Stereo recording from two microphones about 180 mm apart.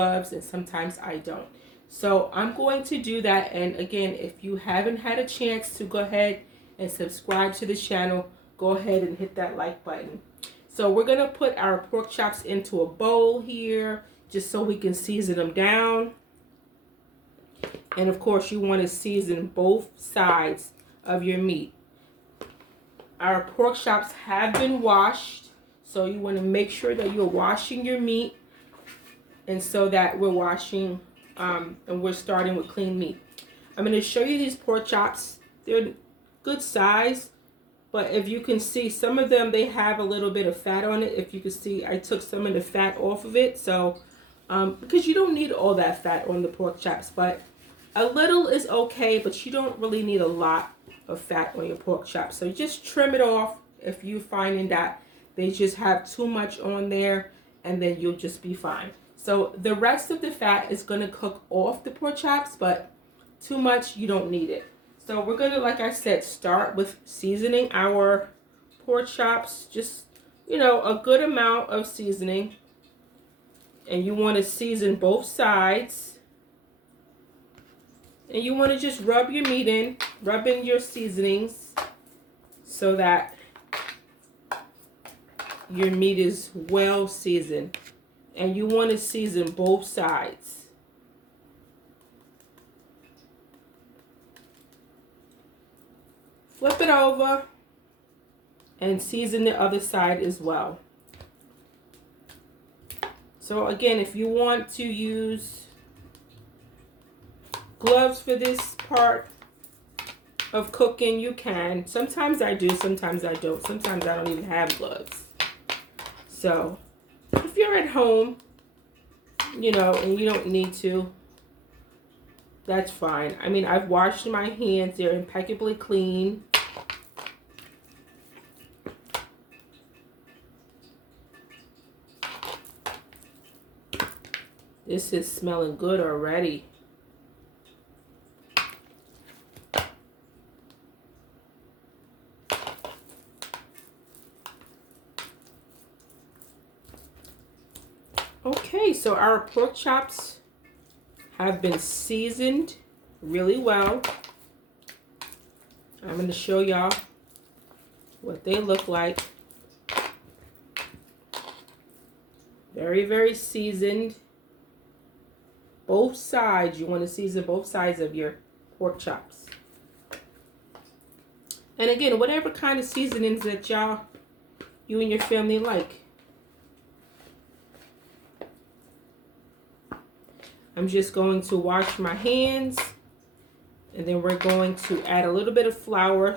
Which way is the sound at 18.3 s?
15° left (ahead or behind).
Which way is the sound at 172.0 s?
15° left (ahead or behind).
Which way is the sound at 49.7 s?
15° left (ahead or behind).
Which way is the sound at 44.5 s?
15° left (ahead or behind).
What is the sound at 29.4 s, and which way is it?
Speech, 10° left (ahead or behind).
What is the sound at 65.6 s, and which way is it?
Speech, 10° left (ahead or behind).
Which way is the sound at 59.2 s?
10° left (ahead or behind).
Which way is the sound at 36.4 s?
20° left (ahead or behind).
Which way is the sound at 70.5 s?
10° left (ahead or behind).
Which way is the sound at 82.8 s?
10° left (ahead or behind).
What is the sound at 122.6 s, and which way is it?
Speech, 10° left (ahead or behind).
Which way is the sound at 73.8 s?
10° left (ahead or behind).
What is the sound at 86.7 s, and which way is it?
Speech, 15° left (ahead or behind).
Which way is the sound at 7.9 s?
10° left (ahead or behind).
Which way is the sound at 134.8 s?
10° left (ahead or behind).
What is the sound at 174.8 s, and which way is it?
Speech, 15° left (ahead or behind).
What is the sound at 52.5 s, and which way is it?
Speech, 15° left (ahead or behind).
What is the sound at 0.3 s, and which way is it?
Speech, 10° left (ahead or behind).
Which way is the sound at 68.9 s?
10° left (ahead or behind).